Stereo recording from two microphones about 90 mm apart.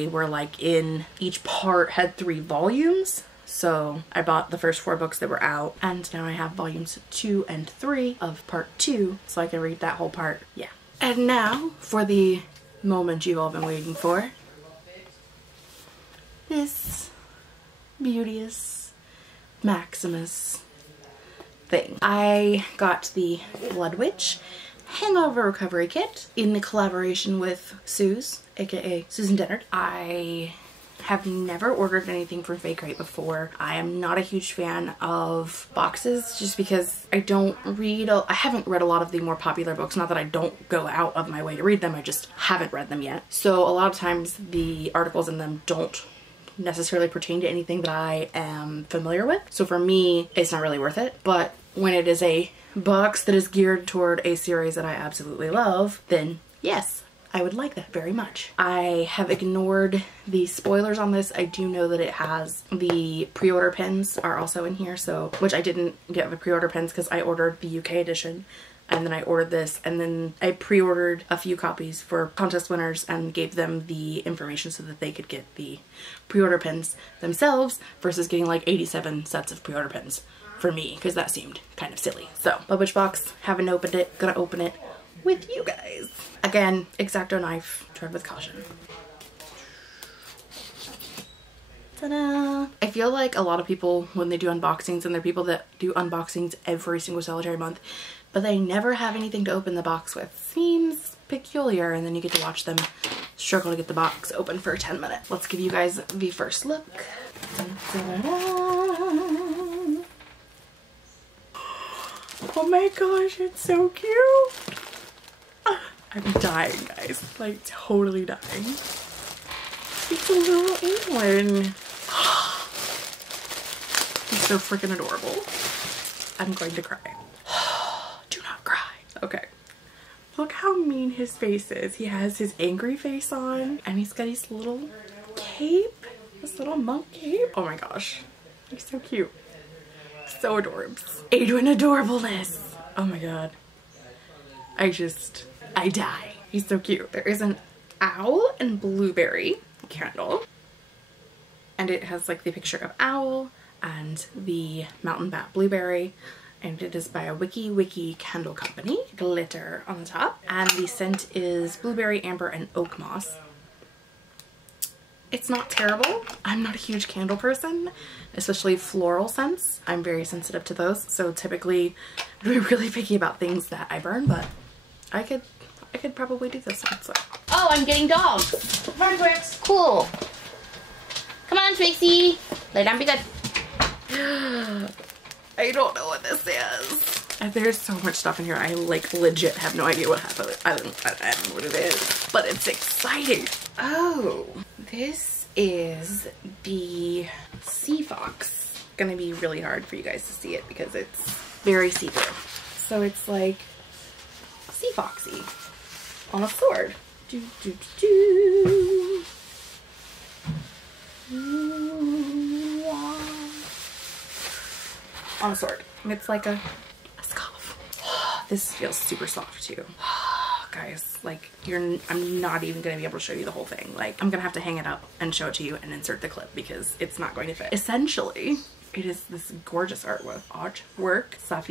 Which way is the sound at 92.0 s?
5° right (ahead or behind).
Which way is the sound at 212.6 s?
10° right (ahead or behind).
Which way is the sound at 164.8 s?
5° right (ahead or behind).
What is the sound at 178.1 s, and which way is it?
Speech, 15° left (ahead or behind).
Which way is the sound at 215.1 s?
15° right (ahead or behind).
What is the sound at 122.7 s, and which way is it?
Crumpling, 5° left (ahead or behind).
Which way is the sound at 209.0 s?
5° right (ahead or behind).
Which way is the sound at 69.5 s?
5° right (ahead or behind).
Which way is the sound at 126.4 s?
Centre (ahead or behind).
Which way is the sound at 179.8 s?
5° left (ahead or behind).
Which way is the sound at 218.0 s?
Centre (ahead or behind).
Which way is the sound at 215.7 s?
5° right (ahead or behind).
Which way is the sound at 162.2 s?
Centre (ahead or behind).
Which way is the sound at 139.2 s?
10° right (ahead or behind).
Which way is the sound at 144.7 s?
10° right (ahead or behind).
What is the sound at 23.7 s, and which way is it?
A woman's voice, 5° right (ahead or behind).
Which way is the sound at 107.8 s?
5° left (ahead or behind).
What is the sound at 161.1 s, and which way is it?
Speech, 5° right (ahead or behind).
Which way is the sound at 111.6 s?
5° right (ahead or behind).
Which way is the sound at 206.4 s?
5° right (ahead or behind).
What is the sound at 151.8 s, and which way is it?
Speech, 5° right (ahead or behind).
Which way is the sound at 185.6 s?
10° right (ahead or behind).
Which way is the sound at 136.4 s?
5° right (ahead or behind).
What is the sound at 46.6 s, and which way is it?
Speech, 5° right (ahead or behind).